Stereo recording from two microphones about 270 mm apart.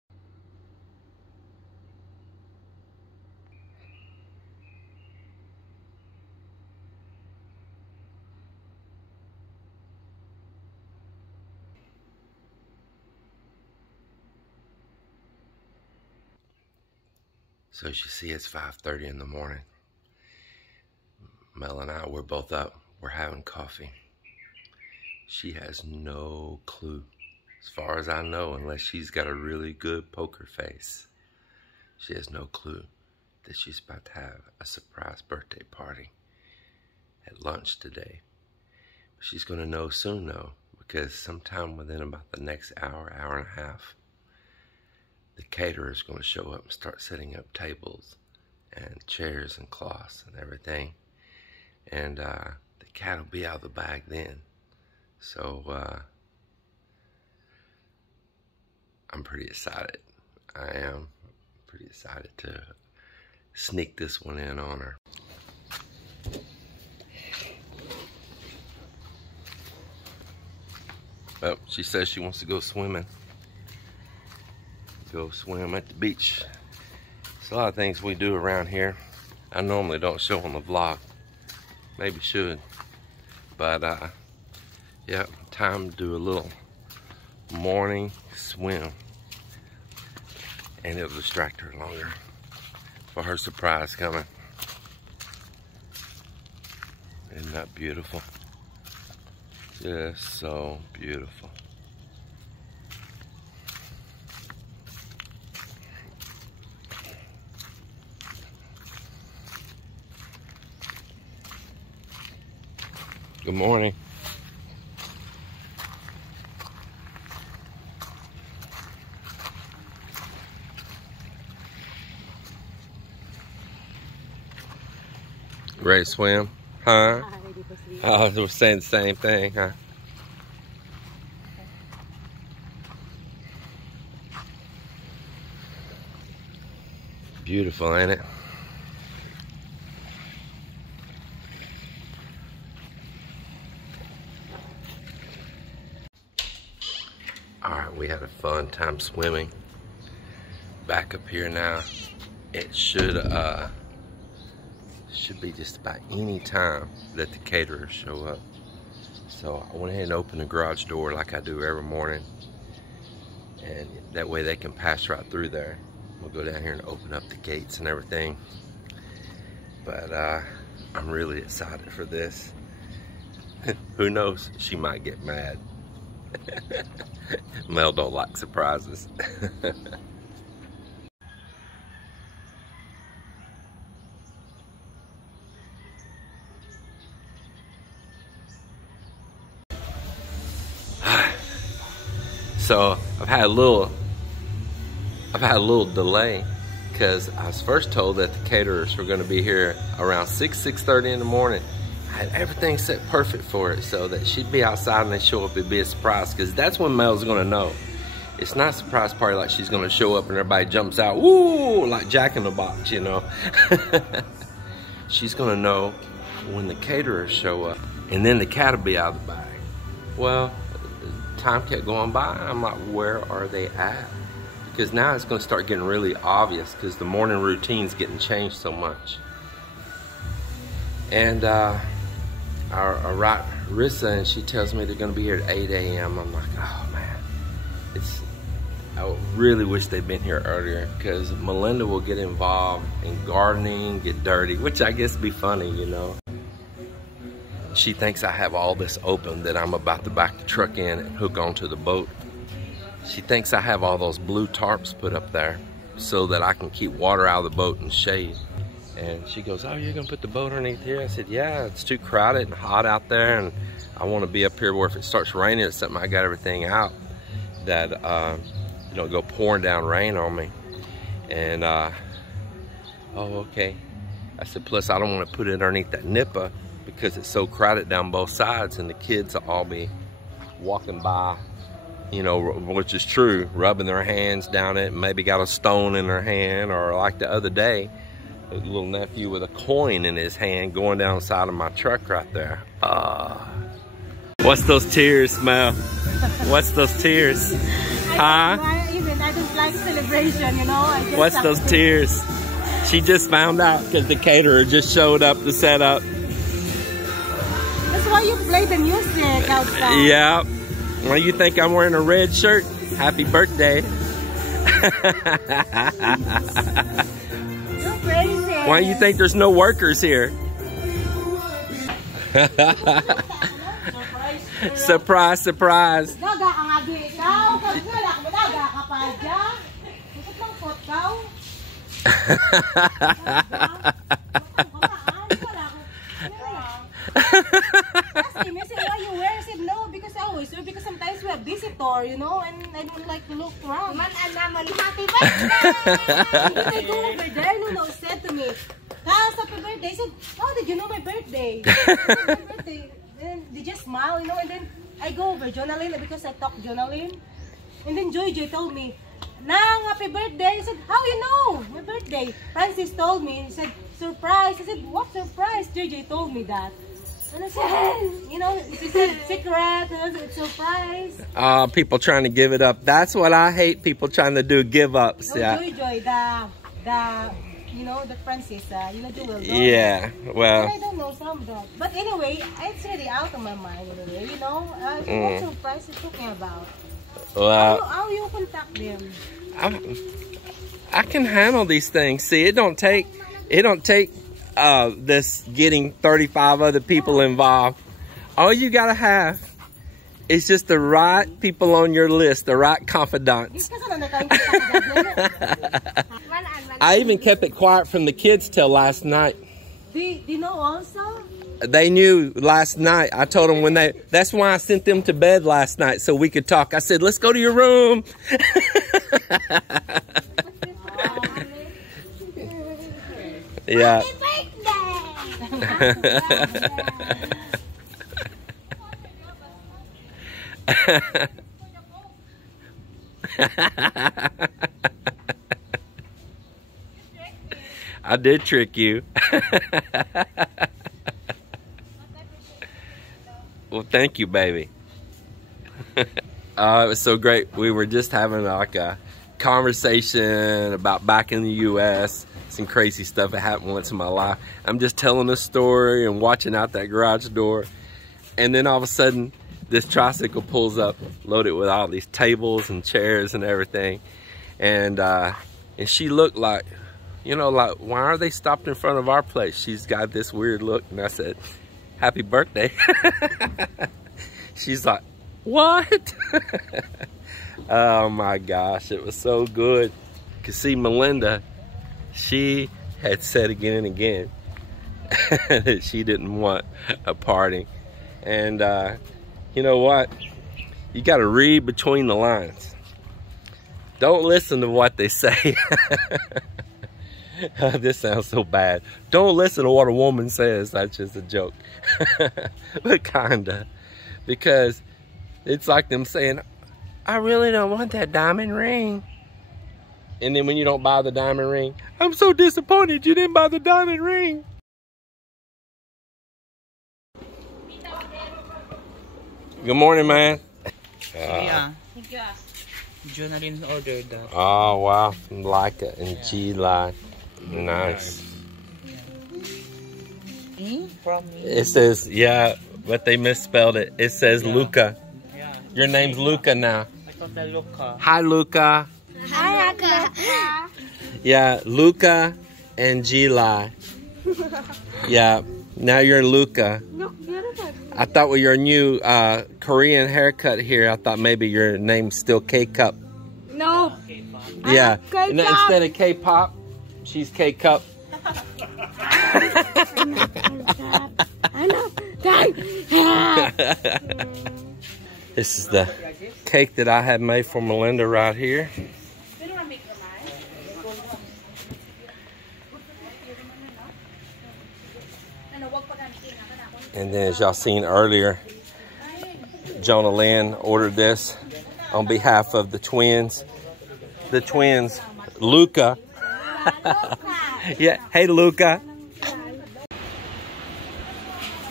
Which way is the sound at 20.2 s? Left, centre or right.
Centre.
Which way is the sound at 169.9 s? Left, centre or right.
Centre.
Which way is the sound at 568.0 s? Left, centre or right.
Centre.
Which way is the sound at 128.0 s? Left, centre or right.
Right.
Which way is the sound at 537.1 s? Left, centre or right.
Right.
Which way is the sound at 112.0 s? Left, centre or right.
Centre.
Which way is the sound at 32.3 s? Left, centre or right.
Centre.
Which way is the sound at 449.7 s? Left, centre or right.
Centre.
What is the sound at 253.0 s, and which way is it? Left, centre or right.
Speech, centre.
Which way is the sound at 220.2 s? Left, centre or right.
Centre.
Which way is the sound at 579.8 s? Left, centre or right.
Centre.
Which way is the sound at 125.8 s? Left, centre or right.
Centre.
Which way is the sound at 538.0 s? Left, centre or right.
Centre.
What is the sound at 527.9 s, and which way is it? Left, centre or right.
Speech, right.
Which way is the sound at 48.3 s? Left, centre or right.
Centre.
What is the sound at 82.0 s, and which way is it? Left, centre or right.
Speech, centre.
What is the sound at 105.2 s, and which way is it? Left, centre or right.
Walk, centre.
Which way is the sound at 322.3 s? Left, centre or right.
Right.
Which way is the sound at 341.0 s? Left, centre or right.
Centre.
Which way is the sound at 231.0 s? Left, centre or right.
Centre.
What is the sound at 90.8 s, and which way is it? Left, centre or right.
Speech, centre.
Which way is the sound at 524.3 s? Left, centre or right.
Centre.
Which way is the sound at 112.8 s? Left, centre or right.
Centre.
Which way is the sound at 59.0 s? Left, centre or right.
Centre.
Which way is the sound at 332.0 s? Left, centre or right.
Centre.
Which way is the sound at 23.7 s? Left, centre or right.
Centre.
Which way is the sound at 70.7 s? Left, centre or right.
Centre.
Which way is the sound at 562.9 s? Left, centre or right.
Right.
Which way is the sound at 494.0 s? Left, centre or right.
Centre.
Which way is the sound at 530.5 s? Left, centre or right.
Right.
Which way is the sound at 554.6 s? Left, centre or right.
Centre.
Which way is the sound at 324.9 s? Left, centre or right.
Centre.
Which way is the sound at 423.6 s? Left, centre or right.
Centre.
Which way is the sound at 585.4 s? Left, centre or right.
Centre.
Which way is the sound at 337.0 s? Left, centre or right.
Centre.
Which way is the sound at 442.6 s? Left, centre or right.
Centre.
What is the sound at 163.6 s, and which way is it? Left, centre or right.
Speech, centre.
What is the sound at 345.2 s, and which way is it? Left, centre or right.
Speech, centre.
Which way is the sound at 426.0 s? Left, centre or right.
Centre.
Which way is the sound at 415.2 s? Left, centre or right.
Centre.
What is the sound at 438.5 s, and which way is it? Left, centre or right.
Speech, centre.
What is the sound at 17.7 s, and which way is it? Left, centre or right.
Speech, centre.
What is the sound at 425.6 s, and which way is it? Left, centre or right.
Speech, centre.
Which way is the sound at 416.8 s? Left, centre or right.
Centre.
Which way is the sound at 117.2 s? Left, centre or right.
Centre.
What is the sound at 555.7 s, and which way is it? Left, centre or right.
A man's voice, right.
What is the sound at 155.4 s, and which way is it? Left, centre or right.
Speech, centre.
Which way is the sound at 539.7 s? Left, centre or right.
Right.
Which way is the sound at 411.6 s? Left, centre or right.
Centre.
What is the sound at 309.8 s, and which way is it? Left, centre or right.
Speech, centre.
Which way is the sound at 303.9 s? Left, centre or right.
Right.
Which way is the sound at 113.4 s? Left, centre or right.
Right.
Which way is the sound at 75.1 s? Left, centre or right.
Centre.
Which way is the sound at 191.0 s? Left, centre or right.
Centre.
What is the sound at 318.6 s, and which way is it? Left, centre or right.
Speech, centre.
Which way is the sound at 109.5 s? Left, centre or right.
Centre.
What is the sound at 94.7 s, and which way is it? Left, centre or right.
Walk, centre.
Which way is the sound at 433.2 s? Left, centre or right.
Centre.